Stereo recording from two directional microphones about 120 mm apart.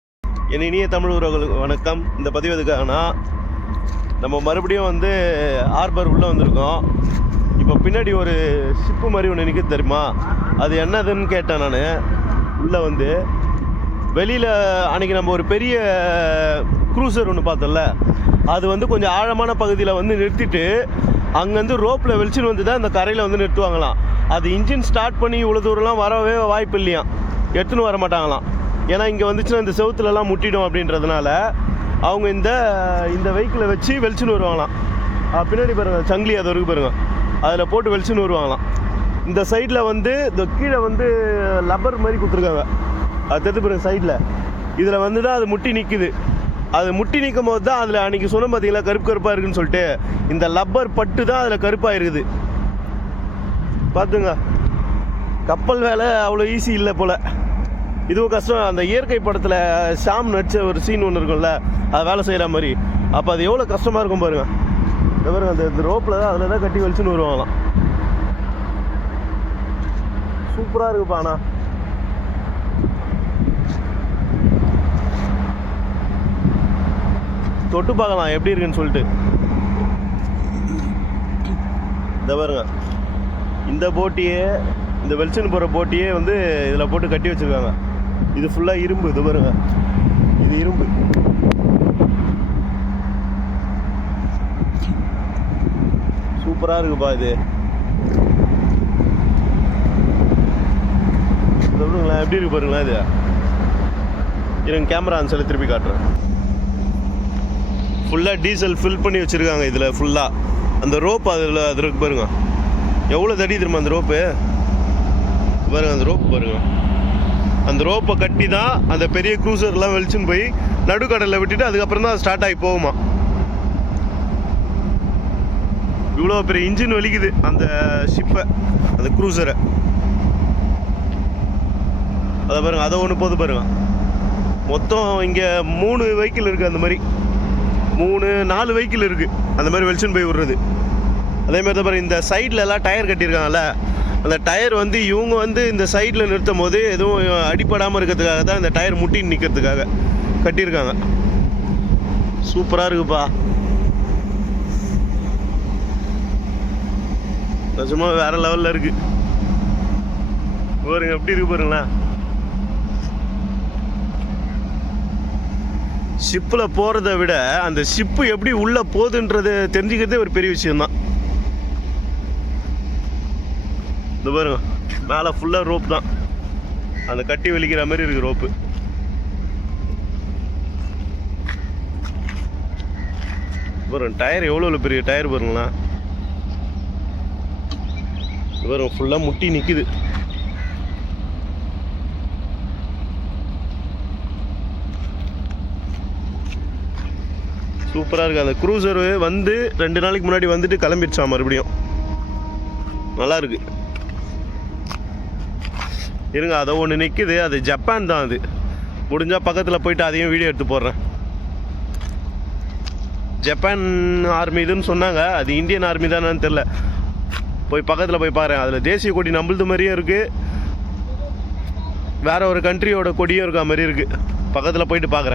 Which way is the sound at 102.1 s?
10° right (ahead or behind).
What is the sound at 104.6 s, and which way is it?
Speech, 5° right (ahead or behind).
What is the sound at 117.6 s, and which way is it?
Speech, centre (ahead or behind).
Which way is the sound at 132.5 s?
Centre (ahead or behind).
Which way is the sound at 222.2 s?
Centre (ahead or behind).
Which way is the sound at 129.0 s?
5° left (ahead or behind).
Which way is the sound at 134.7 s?
5° left (ahead or behind).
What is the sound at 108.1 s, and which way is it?
Speech, 5° right (ahead or behind).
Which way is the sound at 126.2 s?
Centre (ahead or behind).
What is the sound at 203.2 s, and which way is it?
Speech, 5° right (ahead or behind).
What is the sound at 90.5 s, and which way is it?
Vehicle, 35° right (ahead or behind).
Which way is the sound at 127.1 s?
15° right (ahead or behind).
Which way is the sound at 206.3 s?
5° right (ahead or behind).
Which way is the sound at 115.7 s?
10° left (ahead or behind).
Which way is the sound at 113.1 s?
5° right (ahead or behind).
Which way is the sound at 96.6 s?
40° right (ahead or behind).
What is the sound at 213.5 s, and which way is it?
Speech, 5° left (ahead or behind).